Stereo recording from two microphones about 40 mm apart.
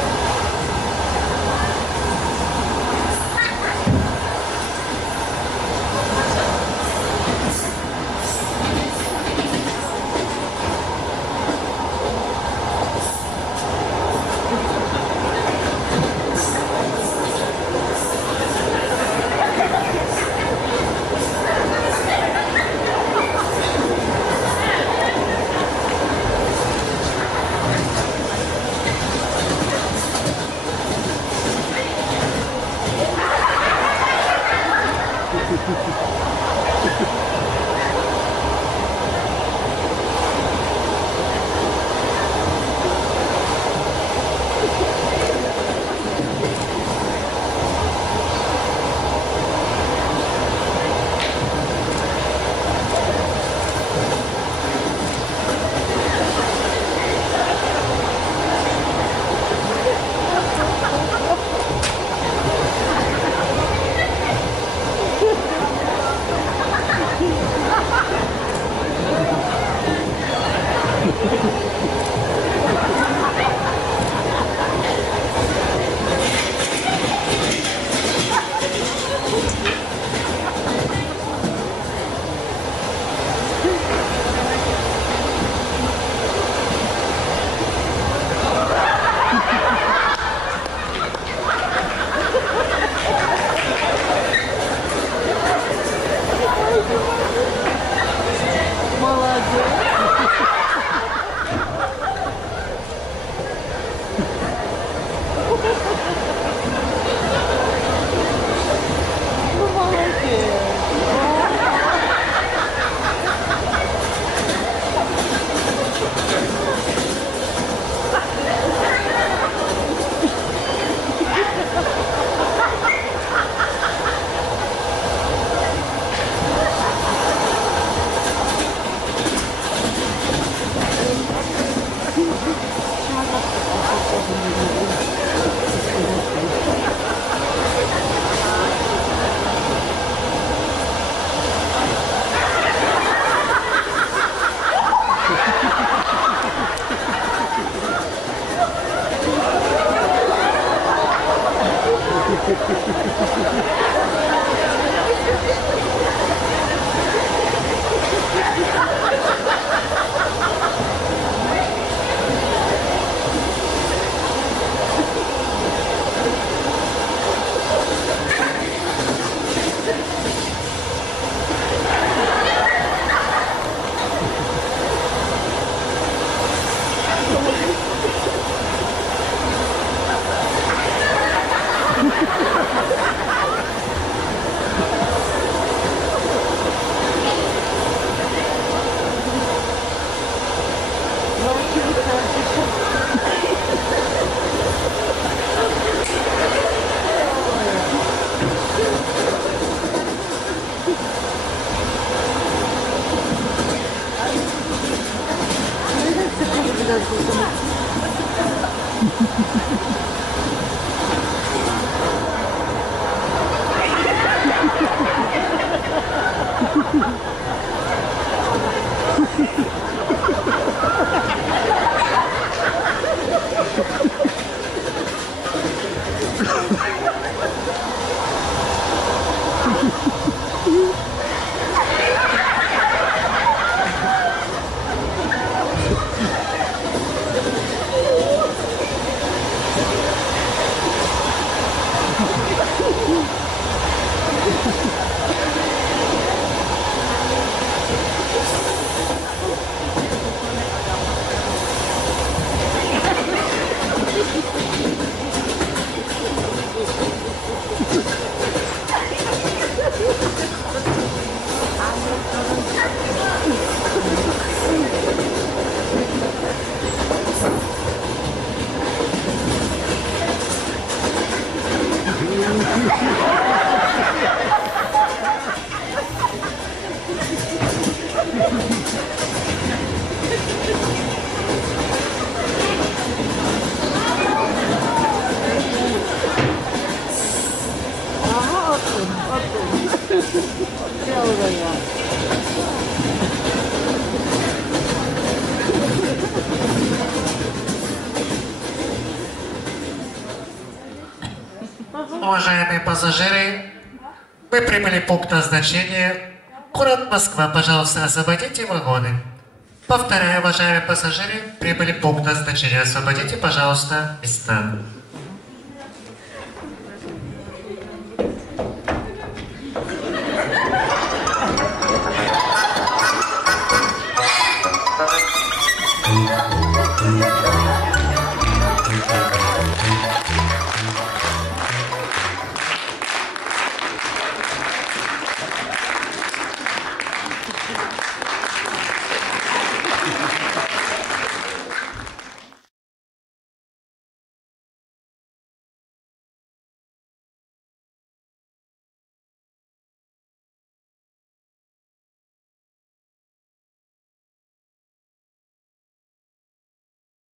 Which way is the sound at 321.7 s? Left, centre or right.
Centre.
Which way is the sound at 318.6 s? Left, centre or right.
Centre.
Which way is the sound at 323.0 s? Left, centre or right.
Centre.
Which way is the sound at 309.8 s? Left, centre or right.
Centre.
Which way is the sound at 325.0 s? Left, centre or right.
Centre.